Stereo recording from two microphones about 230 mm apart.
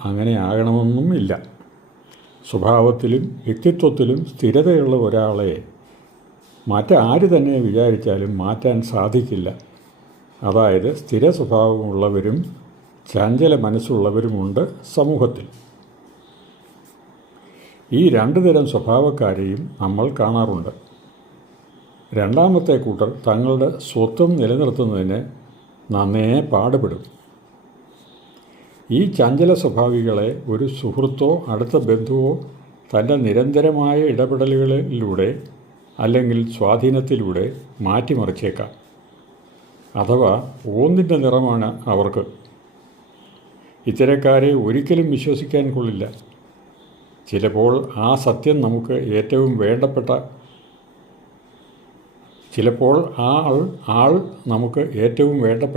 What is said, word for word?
അങ്ങനെ ആകണമെന്നും ഇല്ല. സ്വഭാവത്തിലും വ്യക്തിത്വത്തിലും സ്ഥിരതയുള്ള ഒരാളെ മറ്റാര് തന്നെ വിചാരിച്ചാലും മാറ്റാൻ സാധിക്കില്ല. അതായത് സ്ഥിര സ്വഭാവമുള്ളവരും ചഞ്ചല മനസ്സുള്ളവരുമുണ്ട് സമൂഹത്തിൽ. ഈ രണ്ടു തരം സ്വഭാവക്കാരെയും നമ്മൾ കാണാറുണ്ട്. രണ്ടാമത്തെ കൂട്ടർ തങ്ങളുടെ സ്വത്വം നിലനിർത്തുന്നതിന് നന്നേ പാടുപെടും. ഈ ചഞ്ചല സ്വഭാവികളെ ഒരു സുഹൃത്തോ അടുത്ത ബന്ധുവോ തൻ്റെ നിരന്തരമായ ഇടപെടലുകളിലൂടെ അല്ലെങ്കിൽ സ്വാധീനത്തിലൂടെ മാറ്റിമറിച്ചേക്കാം. അഥവാ ഓന്നിൻ്റെ നിറമാണ് അവർക്ക്. ഇത്തരക്കാരെ ഒരിക്കലും വിശ്വസിക്കാൻ കൊള്ളില്ല. ചിലപ്പോൾ ആ സത്യം നമുക്ക് ഏറ്റവും വേണ്ടപ്പെട്ട ചിലപ്പോൾ ആ ആൾ ആൾ നമുക്ക് ഏറ്റവും വേണ്ടപ്പെട്ട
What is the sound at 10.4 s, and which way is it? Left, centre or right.
Speech, right.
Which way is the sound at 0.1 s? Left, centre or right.
Right.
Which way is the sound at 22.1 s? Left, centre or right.
Right.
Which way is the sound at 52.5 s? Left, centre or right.
Right.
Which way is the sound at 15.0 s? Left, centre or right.
Right.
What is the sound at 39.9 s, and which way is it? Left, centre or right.
Speech, right.